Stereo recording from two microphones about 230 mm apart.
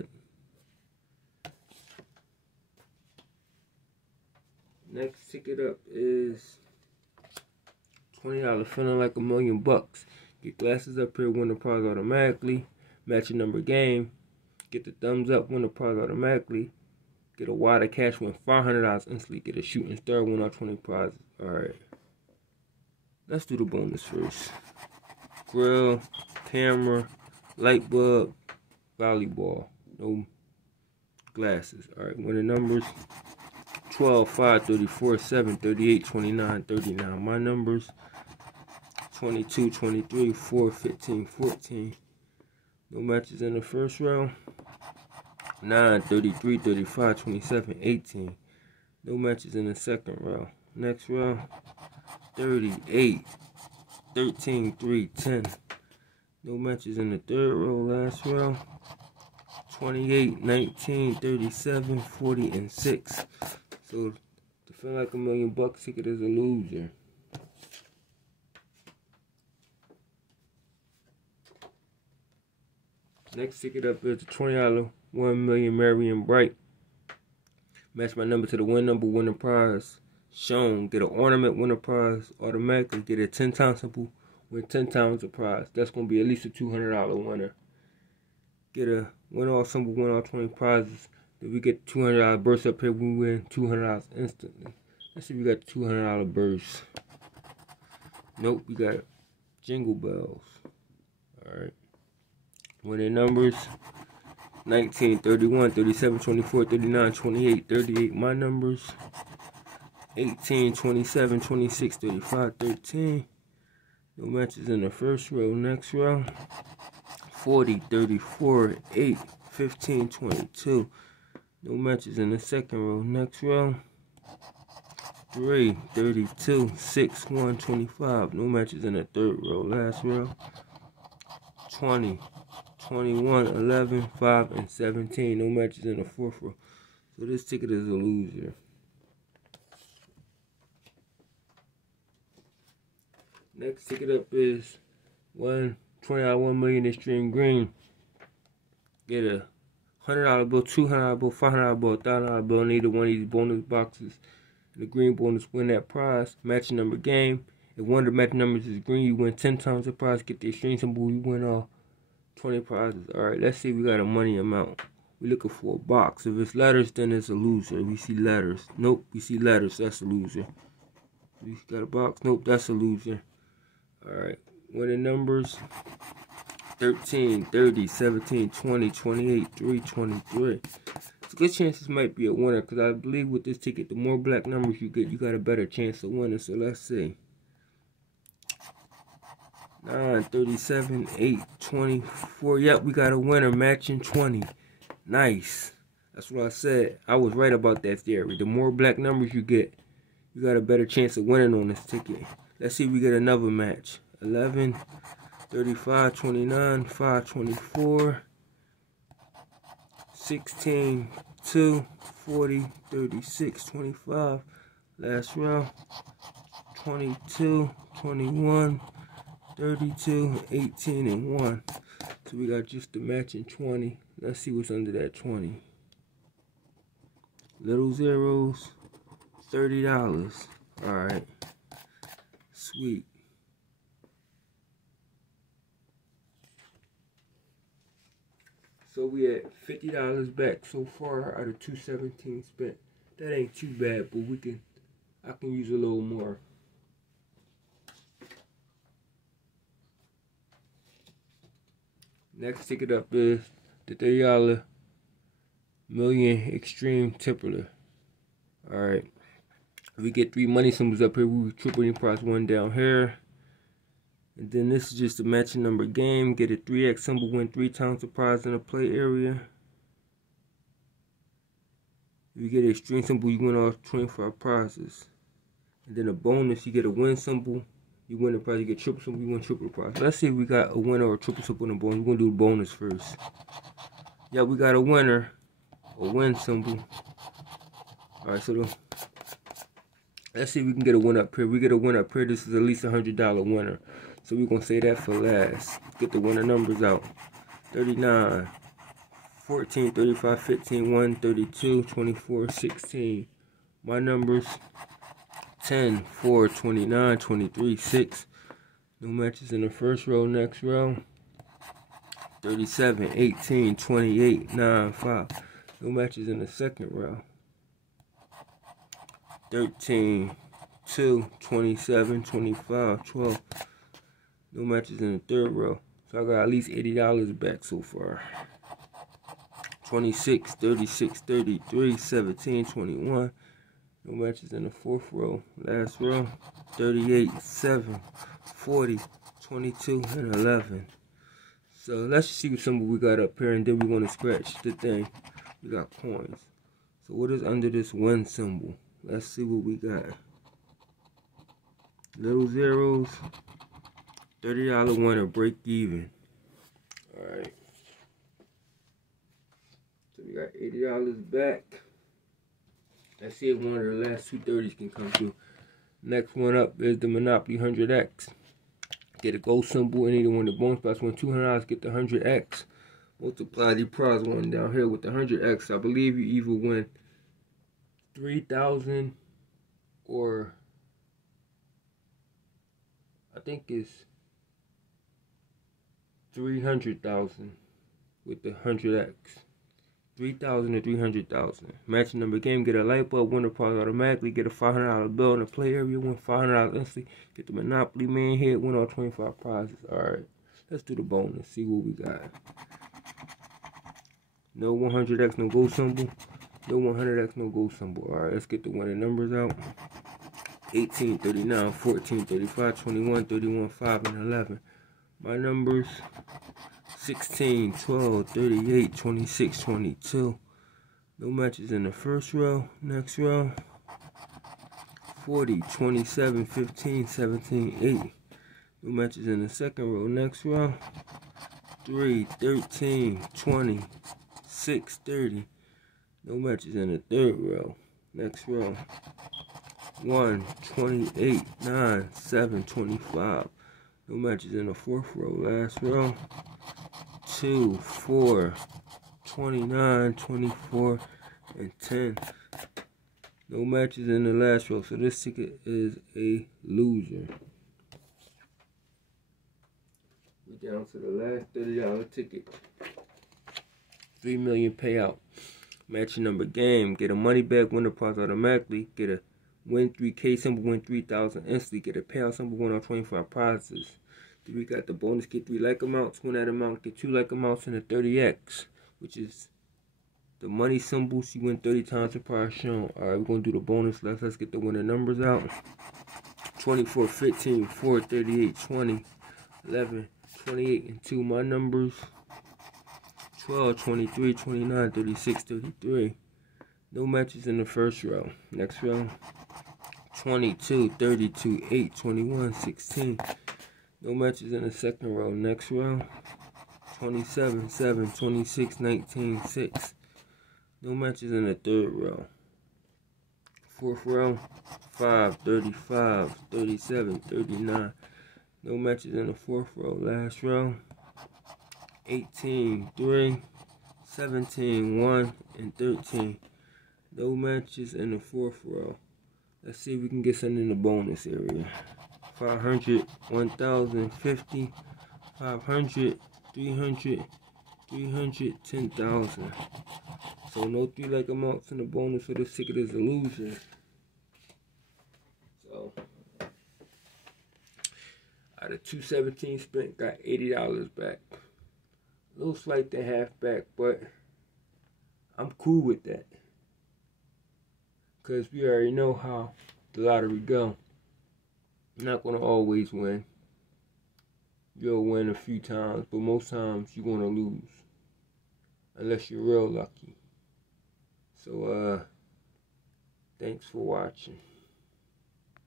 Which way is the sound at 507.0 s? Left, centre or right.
Right.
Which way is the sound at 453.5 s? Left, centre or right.
Right.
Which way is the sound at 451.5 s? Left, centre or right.
Right.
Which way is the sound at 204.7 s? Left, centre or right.
Centre.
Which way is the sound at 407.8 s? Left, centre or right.
Right.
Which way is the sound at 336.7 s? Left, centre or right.
Right.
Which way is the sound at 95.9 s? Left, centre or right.
Right.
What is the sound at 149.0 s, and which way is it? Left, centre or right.
Speech, right.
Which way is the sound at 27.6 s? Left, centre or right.
Right.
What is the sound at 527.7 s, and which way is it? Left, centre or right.
Speech, right.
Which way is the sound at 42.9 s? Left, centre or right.
Right.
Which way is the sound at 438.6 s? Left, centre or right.
Right.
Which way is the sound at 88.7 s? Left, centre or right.
Right.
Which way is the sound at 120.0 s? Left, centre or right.
Right.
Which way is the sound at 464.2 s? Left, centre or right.
Right.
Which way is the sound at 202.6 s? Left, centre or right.
Right.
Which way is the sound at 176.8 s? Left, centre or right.
Right.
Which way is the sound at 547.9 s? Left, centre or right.
Right.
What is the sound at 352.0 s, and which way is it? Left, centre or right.
Typing, right.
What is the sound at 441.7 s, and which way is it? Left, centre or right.
Speech, right.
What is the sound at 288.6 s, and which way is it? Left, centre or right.
Rub, right.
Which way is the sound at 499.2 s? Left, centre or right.
Centre.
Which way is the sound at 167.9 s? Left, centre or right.
Right.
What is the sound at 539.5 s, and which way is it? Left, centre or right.
Rub, right.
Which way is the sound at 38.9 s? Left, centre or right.
Right.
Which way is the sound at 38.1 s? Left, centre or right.
Centre.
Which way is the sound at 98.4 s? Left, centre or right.
Right.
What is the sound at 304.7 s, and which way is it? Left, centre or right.
Rub, centre.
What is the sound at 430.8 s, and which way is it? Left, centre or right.
Rub, centre.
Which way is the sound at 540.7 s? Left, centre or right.
Right.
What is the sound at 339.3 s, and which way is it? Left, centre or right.
Speech, right.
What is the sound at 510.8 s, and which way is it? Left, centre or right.
Speech, right.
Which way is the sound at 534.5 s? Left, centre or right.
Right.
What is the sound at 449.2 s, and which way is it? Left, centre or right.
Speech, right.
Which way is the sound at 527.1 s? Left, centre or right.
Right.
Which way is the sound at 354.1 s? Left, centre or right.
Right.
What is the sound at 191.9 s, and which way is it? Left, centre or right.
Speech, right.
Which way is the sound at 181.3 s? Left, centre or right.
Right.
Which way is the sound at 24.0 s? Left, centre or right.
Right.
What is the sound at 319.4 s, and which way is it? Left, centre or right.
Speech, right.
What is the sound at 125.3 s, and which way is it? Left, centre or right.
Speech, right.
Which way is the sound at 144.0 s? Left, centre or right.
Right.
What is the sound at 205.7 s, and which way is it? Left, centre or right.
Speech, right.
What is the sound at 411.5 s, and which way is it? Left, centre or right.
Speech, right.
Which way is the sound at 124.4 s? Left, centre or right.
Centre.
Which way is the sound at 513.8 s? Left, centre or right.
Right.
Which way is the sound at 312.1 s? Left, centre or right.
Right.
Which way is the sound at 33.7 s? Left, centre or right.
Right.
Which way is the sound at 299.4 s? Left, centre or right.
Right.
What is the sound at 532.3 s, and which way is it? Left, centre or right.
Speech, right.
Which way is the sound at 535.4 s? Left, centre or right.
Right.